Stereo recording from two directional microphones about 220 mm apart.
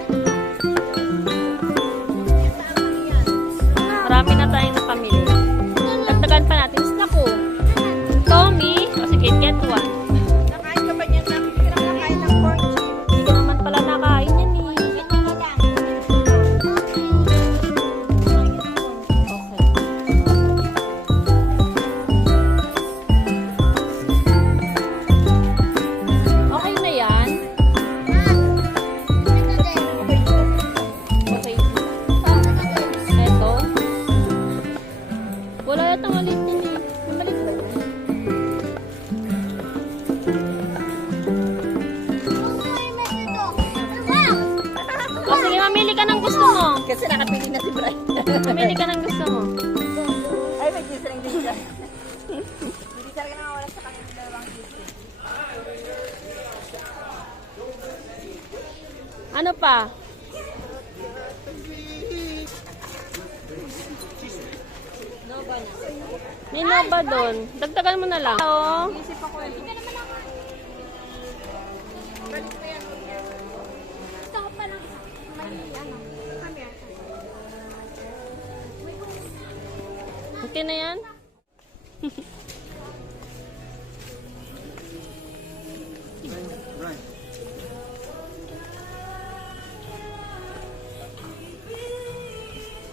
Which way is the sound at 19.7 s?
Centre (ahead or behind).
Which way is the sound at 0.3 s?
Centre (ahead or behind).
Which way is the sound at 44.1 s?
15° right (ahead or behind).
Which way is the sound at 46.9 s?
15° right (ahead or behind).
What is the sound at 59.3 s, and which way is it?
Music, 15° right (ahead or behind).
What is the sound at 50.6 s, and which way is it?
Snake, 5° left (ahead or behind).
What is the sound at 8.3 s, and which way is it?
Music, 10° right (ahead or behind).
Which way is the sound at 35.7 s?
20° right (ahead or behind).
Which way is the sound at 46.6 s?
Centre (ahead or behind).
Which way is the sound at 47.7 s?
20° right (ahead or behind).